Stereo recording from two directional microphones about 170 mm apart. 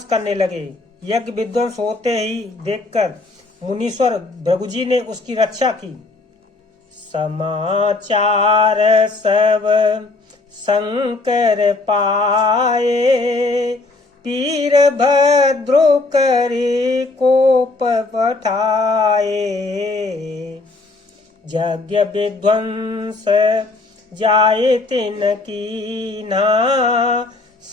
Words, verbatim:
करने लगे। यज्ञ विध्वंस होते ही देखकर मुनीश्वर भृगुजी ने उसकी रक्षा की। समाचार सब शंकर पाए, पीर भद्रो करी कोप पठाए। यज्ञ विध्वंस जाए तिन कीन्हा,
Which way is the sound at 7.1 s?
30° right (ahead or behind).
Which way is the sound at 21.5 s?
25° right (ahead or behind).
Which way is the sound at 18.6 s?
25° right (ahead or behind).